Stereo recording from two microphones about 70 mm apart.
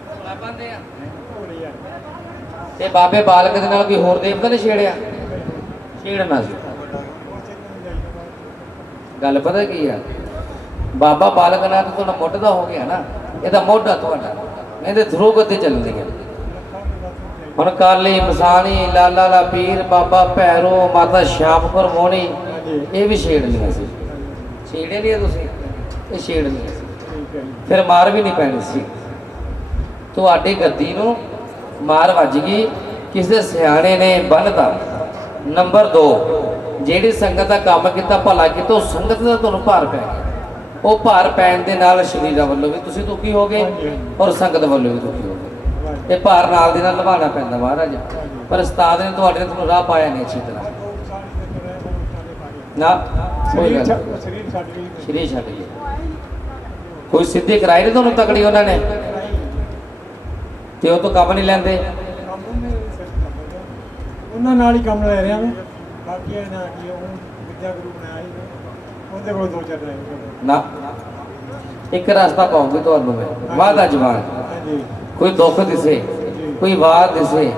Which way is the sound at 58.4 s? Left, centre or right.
Centre.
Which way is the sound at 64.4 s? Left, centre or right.
Left.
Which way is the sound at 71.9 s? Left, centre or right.
Left.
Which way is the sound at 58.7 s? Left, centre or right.
Centre.